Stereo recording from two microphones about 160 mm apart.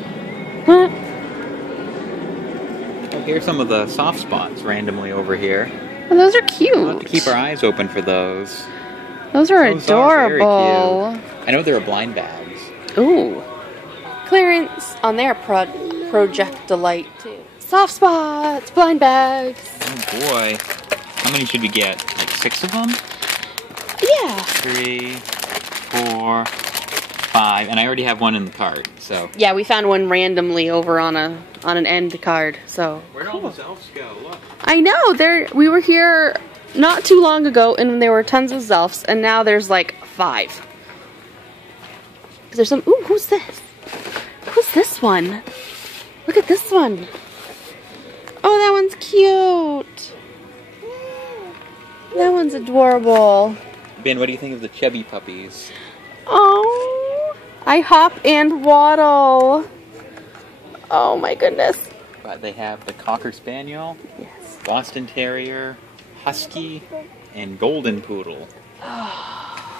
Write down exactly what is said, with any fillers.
Oh, here's some of the soft spots randomly over here. Oh, those are cute. We'll have to keep our eyes open for those. Those are those adorable. Are very cute. I know there are blind bags. Ooh. Clearance on their pro Project-A-Light too. Soft spots, blind bags. Oh boy. How many should we get? Like six of them? Yeah. Three, four, five, and I already have one in the cart, so. Yeah, we found one randomly over on a on an end card, so. Where'd cool. all those elves go? Look. I know, they're we were here not too long ago and there were tons of Zelfs, and now there's like five. There's some ooh, who's this? Who's this one? Look at this one. Oh, that one's cute. That one's adorable. Ben, what do you think of the chubby puppies? Oh, I hop and waddle. Oh my goodness. But they have the Cocker Spaniel, yes, Boston Terrier, Husky, and Golden Poodle.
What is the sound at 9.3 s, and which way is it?
Speech, 5° right (ahead or behind).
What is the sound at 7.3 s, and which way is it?
Speech, 55° right (ahead or behind).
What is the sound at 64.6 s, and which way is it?
Speech, 60° right (ahead or behind).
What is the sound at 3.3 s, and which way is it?
Speech, 60° right (ahead or behind).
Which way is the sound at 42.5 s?
5° right (ahead or behind).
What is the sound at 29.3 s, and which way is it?
A woman's voice, centre (ahead or behind).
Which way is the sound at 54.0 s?
45° right (ahead or behind).